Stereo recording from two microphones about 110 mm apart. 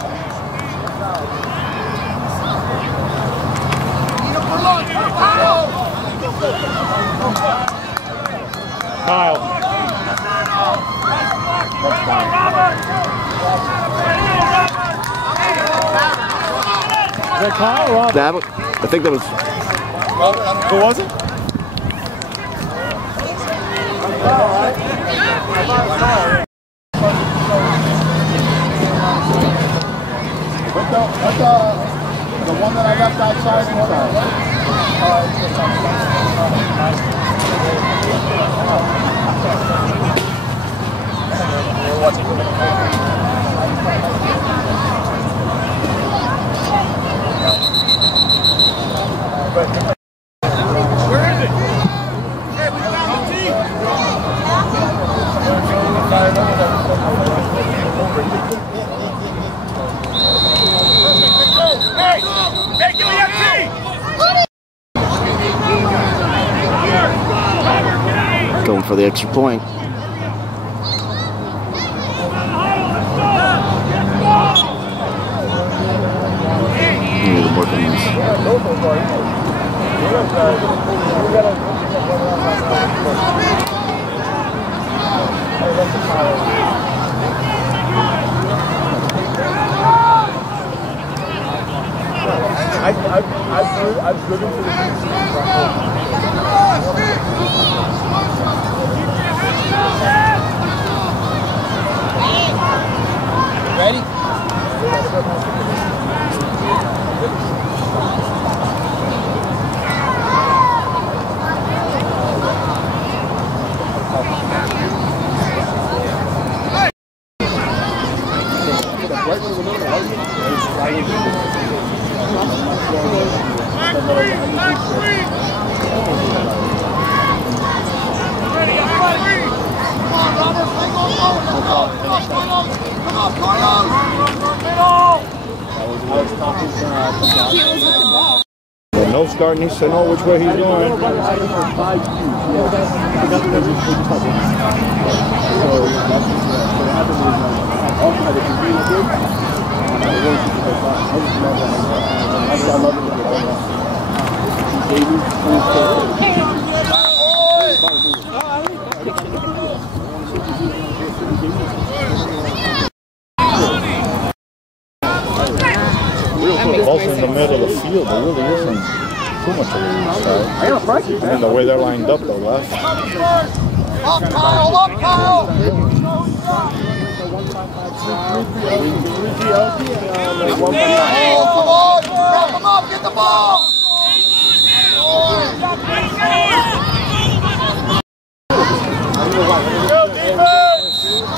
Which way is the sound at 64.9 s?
25° right (ahead or behind).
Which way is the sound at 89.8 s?
20° right (ahead or behind).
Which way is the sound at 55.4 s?
40° right (ahead or behind).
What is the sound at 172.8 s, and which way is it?
Speech, 40° right (ahead or behind).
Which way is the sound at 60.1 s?
15° right (ahead or behind).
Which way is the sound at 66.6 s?
15° right (ahead or behind).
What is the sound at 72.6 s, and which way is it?
Vehicle, 20° right (ahead or behind).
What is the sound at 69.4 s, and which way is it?
Speech, 15° right (ahead or behind).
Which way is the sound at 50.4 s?
30° right (ahead or behind).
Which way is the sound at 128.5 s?
30° right (ahead or behind).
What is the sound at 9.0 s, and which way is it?
Run, 35° right (ahead or behind).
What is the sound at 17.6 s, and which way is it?
Speech, 20° right (ahead or behind).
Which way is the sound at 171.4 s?
60° left (ahead or behind).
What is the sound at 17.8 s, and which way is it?
Speech, 35° right (ahead or behind).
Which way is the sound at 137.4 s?
30° right (ahead or behind).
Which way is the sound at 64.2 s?
40° right (ahead or behind).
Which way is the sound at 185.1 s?
35° right (ahead or behind).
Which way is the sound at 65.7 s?
15° right (ahead or behind).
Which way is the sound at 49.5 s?
25° right (ahead or behind).